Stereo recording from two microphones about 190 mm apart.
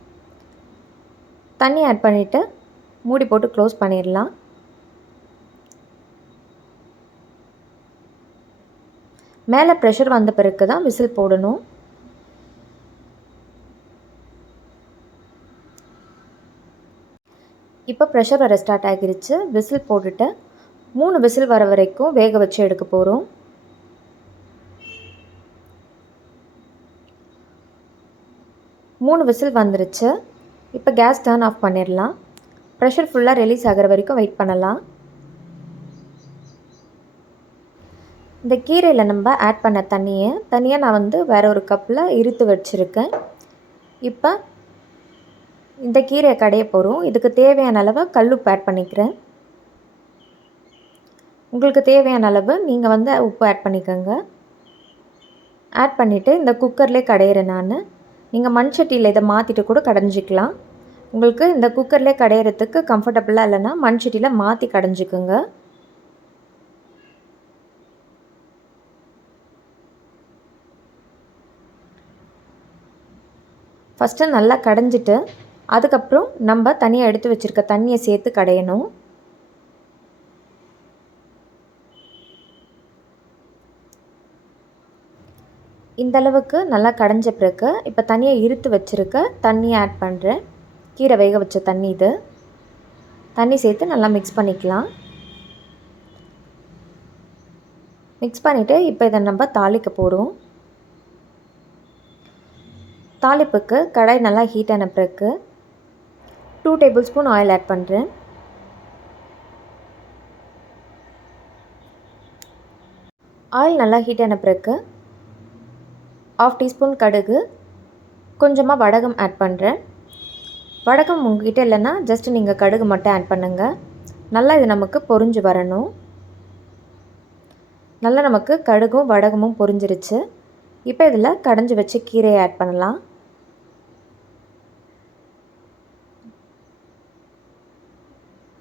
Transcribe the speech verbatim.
தண்ணி ஆட் பண்ணிவிட்டு மூடி போட்டு க்ளோஸ் பண்ணிடலாம். மேலே ப்ரெஷர் வந்த பிறகு தான் விசில் போடணும். இப்போ ப்ரெஷர் வர ஸ்டார்ட் ஆகிருச்சு. விசில் போட்டுட்டு மூணு விசில் வர வரைக்கும் வேக வச்சு எடுக்க போகிறோம். மூணு விசில் வந்துருச்சு. இப்போ கேஸ் டர்ன் ஆஃப் பண்ணிடலாம். ப்ரெஷர் ஃபுல்லாக ரிலீஸ் ஆகிற வரைக்கும் வெயிட் பண்ணலாம். இந்த கீரையில் நம்ம ஆட் பண்ண தண்ணியை தனியாக நான் வந்து வேற ஒரு கப்பில் இருத்து வச்சுருக்கேன். இப்போ இந்த கீரையை கடைய போகிறோம். இதுக்கு தேவையான அளவு கல்லுப்பு ஆட் பண்ணிக்கிறேன். உங்களுக்கு தேவையான அளவு நீங்கள் வந்து உப்பு ஆட் பண்ணிக்கோங்க. ஆட் பண்ணிவிட்டு இந்த குக்கர்லேயே கடையிறேன் நான். நீங்கள் மண் சட்டியில் இதை மாற்றிட்டு கூட கடைஞ்சிக்கலாம். உங்களுக்கு இந்த குக்கர்லேயே கடையிறதுக்கு கம்ஃபர்டபுளாக இல்லைன்னா மண் சட்டியில் மாற்றி கடைஞ்சிக்குங்க. ஃபஸ்ட்டு நல்லா கடைஞ்சிட்டு அதுக்கப்புறம் நம்ம தனியாக எடுத்து வச்சுருக்க தண்ணியை சேர்த்து கடையணும். இந்தளவுக்கு நல்லா கடைஞ்ச பிறகு இப்போ தனியாக இருத்து வச்சுருக்க தண்ணியை ஆட் பண்ணுறேன். கீரை வேக வச்ச தண்ணி இது. தண்ணி சேர்த்து நல்லா மிக்ஸ் பண்ணிக்கலாம். மிக்ஸ் பண்ணிவிட்டு இப்போ இதை நம்ம தாளிக்க போகிறோம். தாளிப்புக்கு கடாய் நல்லா ஹீட் ஆன பிறகு two table spoon oil add பண்ணுறேன். ஆயில் நல்லா ஹீட் ஆன பிறகு ஆஃப் டீஸ்பூன் கடுகு, கொஞ்சமாக வடகம் ஆட் பண்ணுறேன். வடகம் உங்ககிட்ட இல்லைன்னா ஜஸ்ட் நீங்கள் கடுகு மட்டும் ஆட் பண்ணுங்கள். நல்லா இது நமக்கு பொரிஞ்சு வரணும். நல்லா நமக்கு கடுகும் வடகமும் பொரிஞ்சிருச்சு. இப்போ இதில் கடைஞ்சி வச்சு கீரையை ஆட் பண்ணலாம்.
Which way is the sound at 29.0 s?
10° right (ahead or behind).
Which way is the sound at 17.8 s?
15° right (ahead or behind).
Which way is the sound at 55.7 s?
15° right (ahead or behind).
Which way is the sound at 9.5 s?
15° right (ahead or behind).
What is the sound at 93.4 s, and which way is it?
A woman's voice, 15° right (ahead or behind).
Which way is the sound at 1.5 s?
20° right (ahead or behind).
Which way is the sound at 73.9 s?
15° right (ahead or behind).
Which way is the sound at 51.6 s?
20° right (ahead or behind).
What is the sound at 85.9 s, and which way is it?
A woman's voice, 15° right (ahead or behind).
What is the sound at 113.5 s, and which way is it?
A woman's voice, 15° right (ahead or behind).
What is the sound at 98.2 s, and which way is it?
A woman's voice, 15° right (ahead or behind).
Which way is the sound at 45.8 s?
15° right (ahead or behind).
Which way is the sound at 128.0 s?
15° right (ahead or behind).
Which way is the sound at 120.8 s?
15° right (ahead or behind).